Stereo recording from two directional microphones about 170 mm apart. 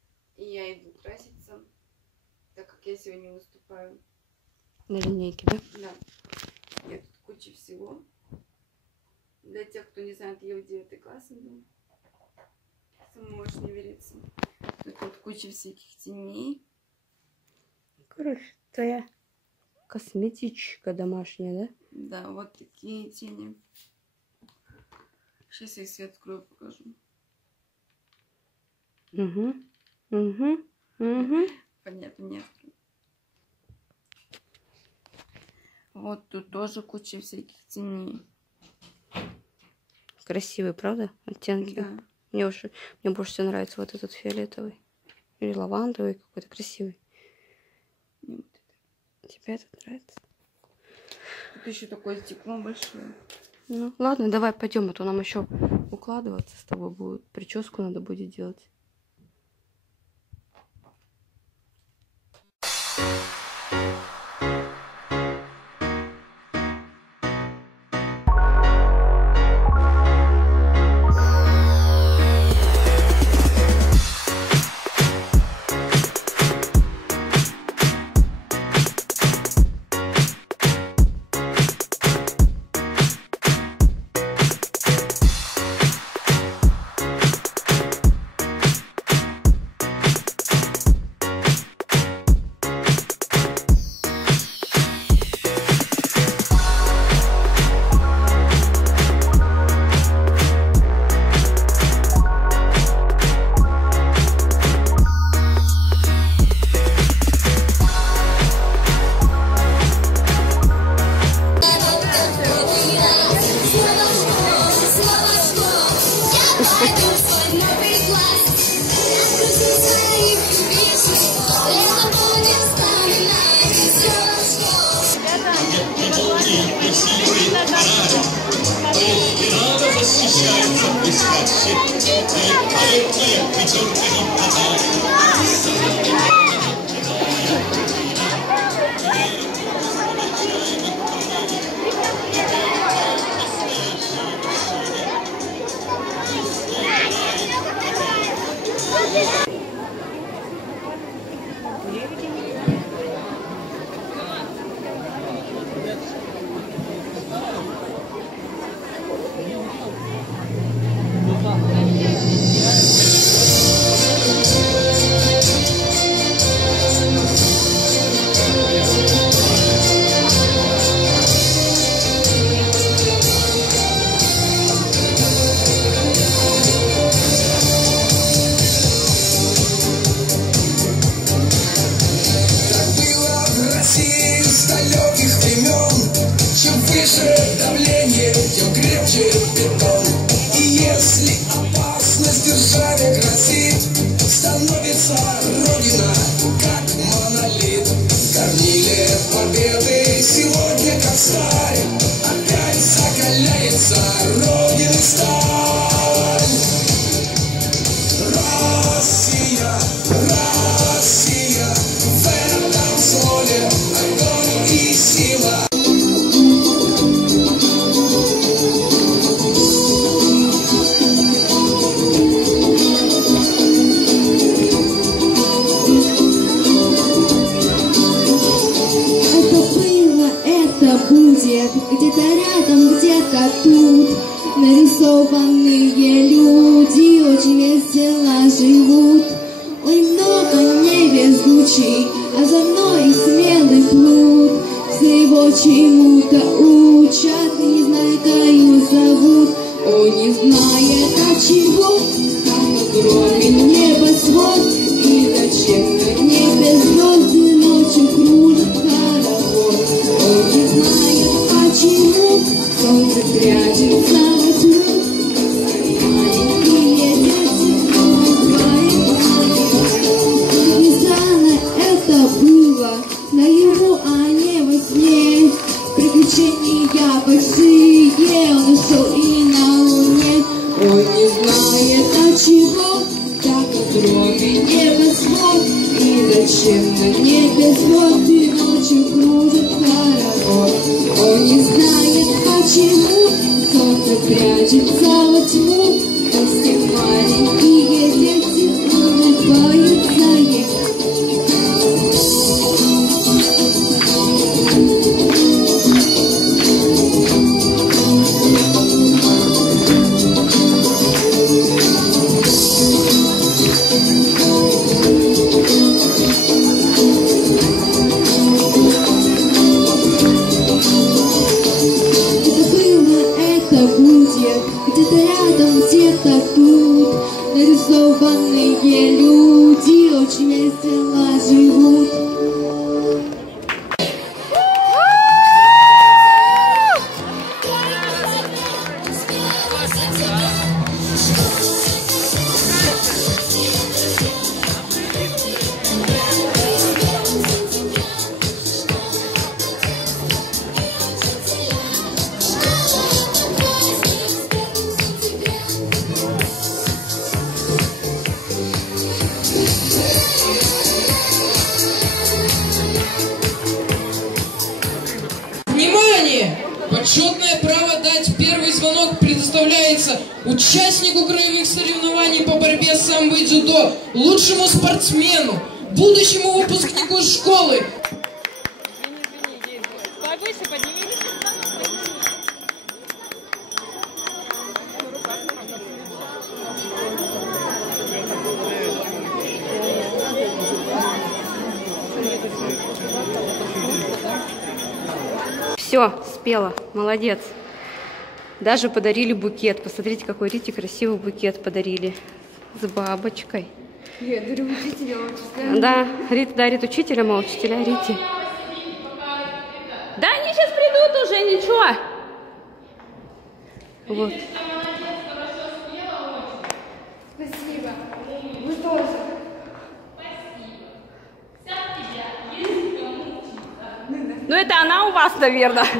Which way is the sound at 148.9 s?
35° left (ahead or behind).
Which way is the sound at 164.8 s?
50° right (ahead or behind).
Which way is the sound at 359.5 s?
Centre (ahead or behind).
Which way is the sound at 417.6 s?
Centre (ahead or behind).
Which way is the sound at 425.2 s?
10° left (ahead or behind).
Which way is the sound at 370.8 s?
30° right (ahead or behind).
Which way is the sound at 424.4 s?
10° right (ahead or behind).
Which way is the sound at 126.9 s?
Centre (ahead or behind).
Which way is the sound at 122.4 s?
50° right (ahead or behind).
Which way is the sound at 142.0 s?
Centre (ahead or behind).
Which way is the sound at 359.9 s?
20° left (ahead or behind).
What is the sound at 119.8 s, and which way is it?
Music, centre (ahead or behind).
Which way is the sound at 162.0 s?
50° right (ahead or behind).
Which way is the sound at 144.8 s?
35° right (ahead or behind).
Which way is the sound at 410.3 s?
20° right (ahead or behind).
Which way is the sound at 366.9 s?
30° right (ahead or behind).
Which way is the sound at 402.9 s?
Centre (ahead or behind).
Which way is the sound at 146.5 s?
35° right (ahead or behind).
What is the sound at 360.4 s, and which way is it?
Music, 65° left (ahead or behind).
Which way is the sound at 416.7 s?
10° left (ahead or behind).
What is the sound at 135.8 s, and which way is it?
Music, 5° left (ahead or behind).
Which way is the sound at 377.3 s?
Centre (ahead or behind).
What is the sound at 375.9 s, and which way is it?
Music, 25° right (ahead or behind).